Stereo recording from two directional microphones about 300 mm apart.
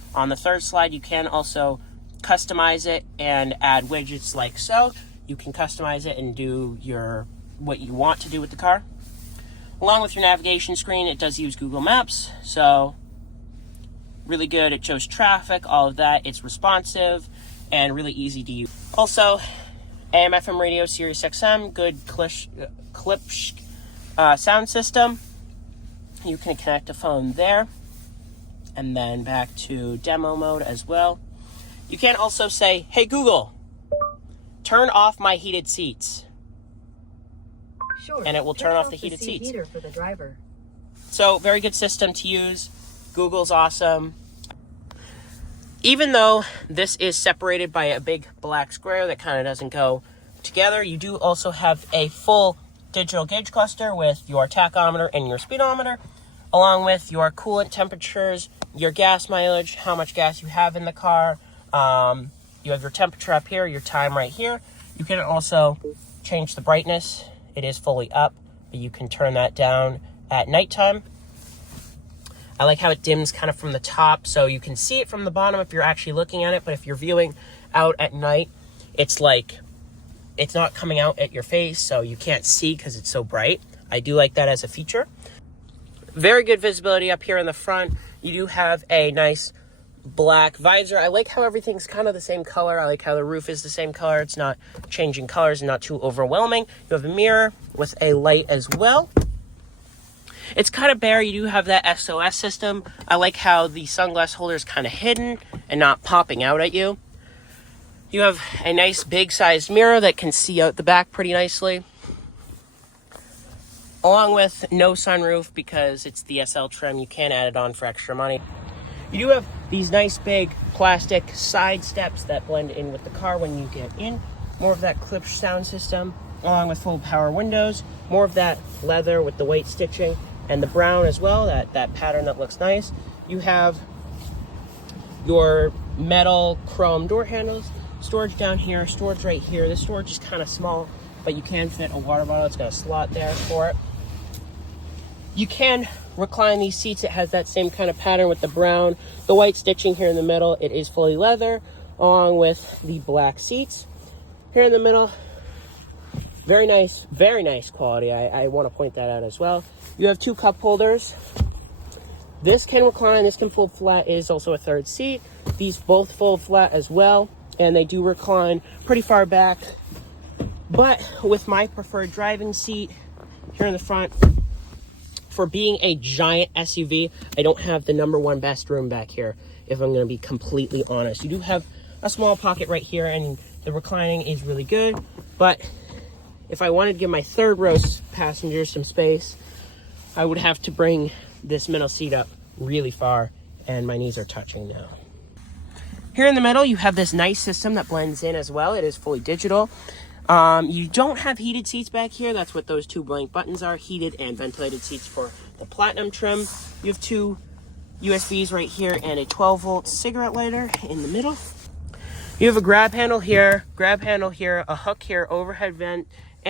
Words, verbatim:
On the third slide, you can also customize it and add widgets like so. You can customize it and do your what you want to do with the car. Along with your navigation screen, it does use Google Maps, so really good. It shows traffic, all of that. It's responsive and really easy to use. Also, A M F M radio, Sirius X M, good Klipsch, Klipsch uh, sound system. You can connect a phone there. And then back to demo mode as well. You can also say, hey Google, turn off my heated seats. Sure. And it will turn, turn off the heated the seat seats. Heater for the driver. So very good system to use. Google's awesome. Even though this is separated by a big black square that kind of doesn't go together, you do also have a full digital gauge cluster with your tachometer and your speedometer, along with your coolant temperatures, your gas mileage, how much gas you have in the car. Um, you have your temperature up here, your time right here. You can also change the brightness. It is fully up, but you can turn that down at nighttime. I like how it dims kind of from the top, so you can see it from the bottom if you're actually looking at it, but if you're viewing out at night, it's like, it's not coming out at your face, so you can't see because it's so bright. I do like that as a feature. Very good visibility up here in the front. You do have a nice black visor. I like how everything's kind of the same color. I like how the roof is the same color. It's not changing colors and not too overwhelming. You have a mirror with a light as well. It's kind of bare. You do have that S O S system. I like how the sunglass holder is kind of hidden and not popping out at you. You have a nice big sized mirror that can see out the back pretty nicely. Along with no sunroof because it's the S L trim. You can add it on for extra money. You do have these nice big plastic side steps that blend in with the car when you get in. More of that Klipsch sound system, along with full power windows. More of that leather with the white stitching and the brown as well, that, that pattern that looks nice. You have your metal chrome door handles, storage down here, storage right here. The storage is kind of small, but you can fit a water bottle. It's got a slot there for it. You can recline these seats. It has that same kind of pattern with the brown, the white stitching here in the middle. It is fully leather, along with the black seats here in the middle. Very nice, very nice quality. I, I want to point that out as well. You have two cup holders. This can recline, this can fold flat. It is also a third seat. These both fold flat as well, and they do recline pretty far back. But with my preferred driving seat here in the front, for being a giant S U V, I don't have the number one best room back here, if I'm going to be completely honest. You do have a small pocket right here, and the reclining is really good. But if I wanted to give my third row passengers some space, I would have to bring this middle seat up really far, and my knees are touching now. Here in the middle, you have this nice system that blends in as well. It is fully digital. Um, you don't have heated seats back here. That's what those two blank buttons are, heated and ventilated seats for the Platinum trim. You have two U S Bs right here and a twelve volt cigarette lighter in the middle. You have a grab handle here, grab handle here, a hook here, overhead vent,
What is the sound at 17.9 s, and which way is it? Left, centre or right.
Speech, left.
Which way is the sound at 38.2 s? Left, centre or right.
Left.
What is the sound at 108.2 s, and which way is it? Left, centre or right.
Speech, centre.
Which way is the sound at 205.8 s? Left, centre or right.
Centre.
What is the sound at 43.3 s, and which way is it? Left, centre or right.
Speech, centre.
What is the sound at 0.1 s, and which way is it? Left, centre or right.
Speech, centre.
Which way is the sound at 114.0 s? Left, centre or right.
Left.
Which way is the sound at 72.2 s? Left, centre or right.
Centre.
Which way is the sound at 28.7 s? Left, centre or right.
Centre.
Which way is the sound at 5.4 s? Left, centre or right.
Centre.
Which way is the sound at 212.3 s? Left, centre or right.
Centre.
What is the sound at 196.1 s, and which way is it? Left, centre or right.
Speech, centre.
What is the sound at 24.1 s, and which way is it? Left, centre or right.
Speech, centre.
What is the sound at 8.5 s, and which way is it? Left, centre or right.
Speech, centre.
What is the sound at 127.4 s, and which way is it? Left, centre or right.
Speech, centre.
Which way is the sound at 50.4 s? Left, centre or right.
Centre.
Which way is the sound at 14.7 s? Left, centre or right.
Centre.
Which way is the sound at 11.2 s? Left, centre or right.
Centre.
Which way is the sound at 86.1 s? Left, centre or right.
Centre.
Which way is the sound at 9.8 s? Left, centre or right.
Centre.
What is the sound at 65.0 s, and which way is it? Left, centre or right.
Speech, centre.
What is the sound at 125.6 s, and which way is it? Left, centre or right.
Speech, centre.